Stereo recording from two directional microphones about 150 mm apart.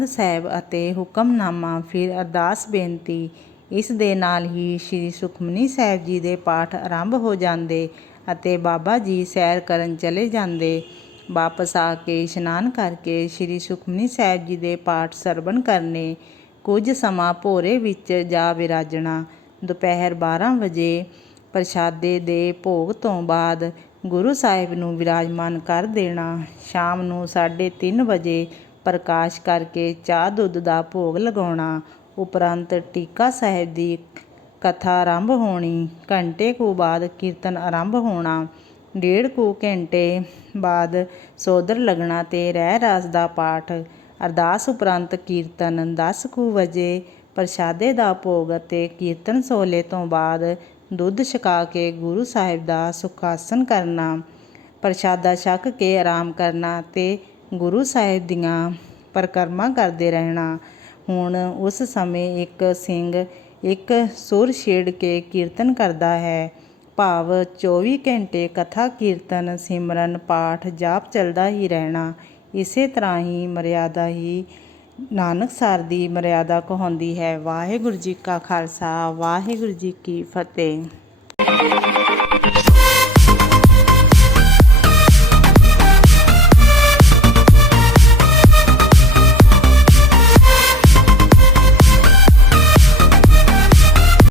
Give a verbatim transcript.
ਸਾਹਿਬ ਅਤੇ ਹੁਕਮਨਾਮਾ, ਫਿਰ ਅਰਦਾਸ ਬੇਨਤੀ। ਇਸ ਦੇ ਨਾਲ ਹੀ ਸ਼੍ਰੀ ਸੁਖਮਨੀ ਸਾਹਿਬ ਜੀ ਦੇ ਪਾਠ ਆਰੰਭ ਹੋ ਜਾਂਦੇ ਅਤੇ ਬਾਬਾ ਜੀ ਸੈਰ ਕਰਨ ਚਲੇ ਜਾਂਦੇ। ਵਾਪਸ ਆ ਕੇ ਇਸ਼ਨਾਨ ਕਰਕੇ ਸ਼੍ਰੀ ਸੁਖਮਨੀ ਸਾਹਿਬ ਜੀ ਦੇ ਪਾਠ ਸਰਵਣ ਕਰਨੇ। ਕੁਝ ਸਮਾਂ ਭੋਰੇ ਵਿੱਚ ਜਾ ਵਿਰਾਜਣਾ। ਦੁਪਹਿਰ ਬਾਰ੍ਹਾਂ ਵਜੇ ਪ੍ਰਸ਼ਾਦੇ ਦੇ ਭੋਗ ਤੋਂ ਬਾਅਦ ਗੁਰੂ ਸਾਹਿਬ ਨੂੰ ਵਿਰਾਜਮਾਨ ਕਰ ਦੇਣਾ। ਸ਼ਾਮ ਨੂੰ ਸਾਢੇ ਤਿੰਨ ਵਜੇ ਪ੍ਰਕਾਸ਼ ਕਰਕੇ ਚਾਹ ਦੁੱਧ ਦਾ ਭੋਗ ਲਗਾਉਣਾ। ਉਪਰੰਤ ਟੀਕਾ ਸਾਹਿਬ ਦੀ ਕਥਾ ਆਰੰਭ ਹੋਣੀ। ਘੰਟੇ ਕੁ ਬਾਅਦ ਕੀਰਤਨ ਆਰੰਭ ਹੋਣਾ। ਡੇਢ ਕੁ ਘੰਟੇ ਬਾਅਦ ਸੋਧਰ ਲੱਗਣਾ ਤੇ ਰਹਿ ਰਾਸ ਦਾ ਪਾਠ। ਅਰਦਾਸ ਉਪਰੰਤ ਕੀਰਤਨ। ਦਸ ਕੁ ਵਜੇ ਪ੍ਰਸ਼ਾਦੇ ਦਾ ਭੋਗ ਅਤੇ ਕੀਰਤਨ ਸੋਹਲੇ ਤੋਂ ਬਾਅਦ ਦੁੱਧ ਛਕਾ ਕੇ ਗੁਰੂ ਸਾਹਿਬ ਦਾ ਸੁਖਾਸਨ ਕਰਨਾ। ਪ੍ਰਸ਼ਾਦਾ ਛਕ ਕੇ ਆਰਾਮ ਕਰਨਾ ਤੇ ਗੁਰੂ ਸਾਹਿਬ ਦੀਆਂ ਪਰਿਕਰਮਾ ਕਰਦੇ ਰਹਿਣਾ। ਹੁਣ ਉਸ ਸਮੇਂ ਇੱਕ ਸਿੰਘ ਇੱਕ ਸੁਰ ਛੇੜ ਕੇ ਕੀਰਤਨ ਕਰਦਾ ਹੈ, ਭਾਵ ਚੌਵੀ ਘੰਟੇ ਕਥਾ ਕੀਰਤਨ ਸਿਮਰਨ ਪਾਠ ਜਾਪ ਚੱਲਦਾ ਹੀ ਰਹਿਣਾ। ਇਸੇ ਤਰ੍ਹਾਂ ਹੀ ਮਰਿਆਦਾ ਹੀ ਨਾਨਕਸਰ ਦੀ ਮਰਿਆਦਾ ਕਹਾਉਂਦੀ ਹੈ। ਵਾਹਿਗੁਰੂ ਜੀ ਕਾ ਖਾਲਸਾ, ਵਾਹਿਗੁਰੂ ਜੀ ਕੀ ਫਤਿਹ।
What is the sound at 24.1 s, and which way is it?
Speech, 20° left (ahead or behind).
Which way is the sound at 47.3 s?
20° left (ahead or behind).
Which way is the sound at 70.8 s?
20° left (ahead or behind).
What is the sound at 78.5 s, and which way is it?
Speech, 15° left (ahead or behind).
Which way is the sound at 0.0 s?
15° left (ahead or behind).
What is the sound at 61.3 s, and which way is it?
A woman's voice, 20° left (ahead or behind).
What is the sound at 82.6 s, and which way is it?
Music, centre (ahead or behind).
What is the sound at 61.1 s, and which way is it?
Speech, 5° left (ahead or behind).